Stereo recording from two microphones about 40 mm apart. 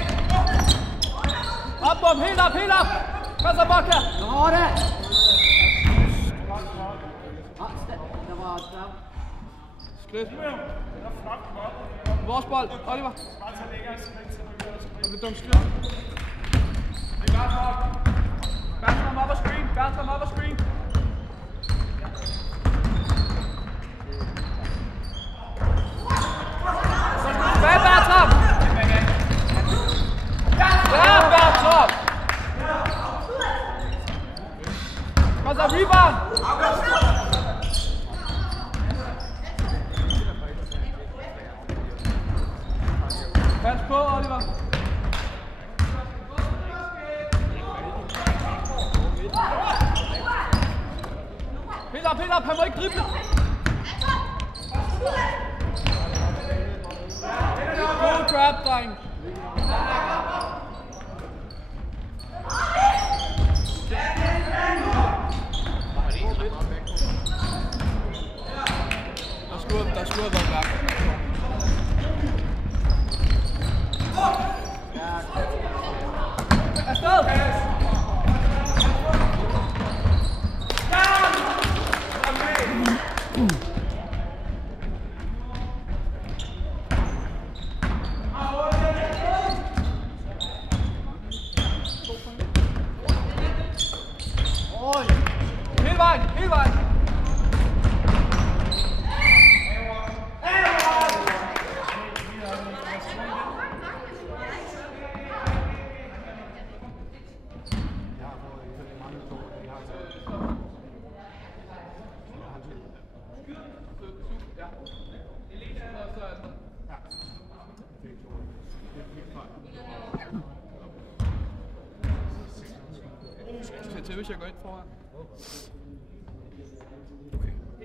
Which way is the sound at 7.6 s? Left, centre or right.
Right.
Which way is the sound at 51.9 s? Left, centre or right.
Left.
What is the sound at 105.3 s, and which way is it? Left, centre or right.
Music, centre.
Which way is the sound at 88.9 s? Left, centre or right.
Centre.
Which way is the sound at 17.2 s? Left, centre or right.
Centre.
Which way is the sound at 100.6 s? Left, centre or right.
Centre.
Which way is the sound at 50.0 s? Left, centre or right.
Centre.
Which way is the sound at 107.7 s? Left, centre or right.
Centre.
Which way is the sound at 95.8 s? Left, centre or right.
Centre.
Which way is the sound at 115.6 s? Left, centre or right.
Centre.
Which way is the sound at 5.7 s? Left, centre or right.
Right.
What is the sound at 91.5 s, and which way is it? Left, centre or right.
Basketball bounce, centre.